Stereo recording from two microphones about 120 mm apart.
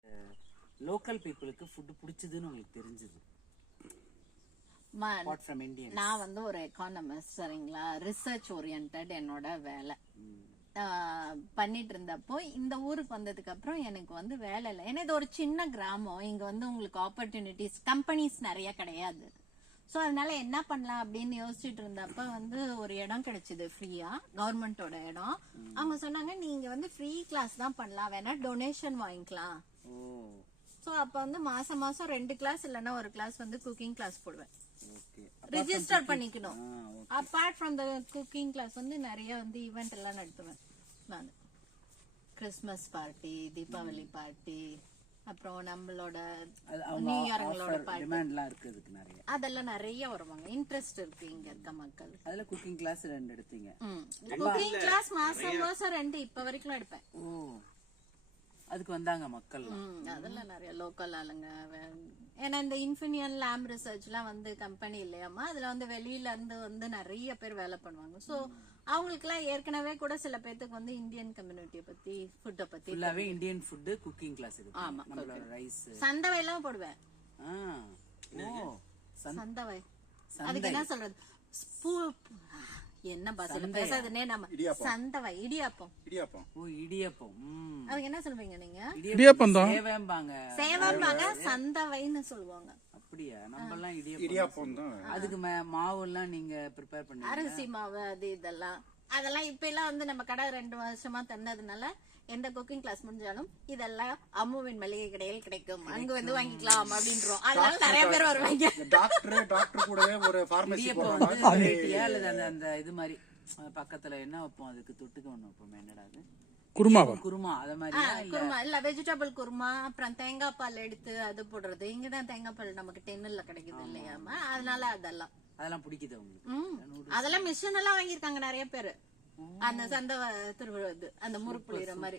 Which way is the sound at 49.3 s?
20° right (ahead or behind).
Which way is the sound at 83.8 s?
20° right (ahead or behind).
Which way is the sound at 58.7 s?
10° left (ahead or behind).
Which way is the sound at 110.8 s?
30° left (ahead or behind).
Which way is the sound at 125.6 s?
35° left (ahead or behind).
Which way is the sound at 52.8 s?
40° left (ahead or behind).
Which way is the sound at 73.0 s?
40° left (ahead or behind).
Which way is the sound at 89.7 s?
45° left (ahead or behind).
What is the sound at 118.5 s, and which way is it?
A woman's voice, 20° right (ahead or behind).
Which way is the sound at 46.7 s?
50° left (ahead or behind).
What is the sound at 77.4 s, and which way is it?
Speech, 40° left (ahead or behind).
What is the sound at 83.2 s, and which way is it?
Speech, 35° right (ahead or behind).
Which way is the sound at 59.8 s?
25° right (ahead or behind).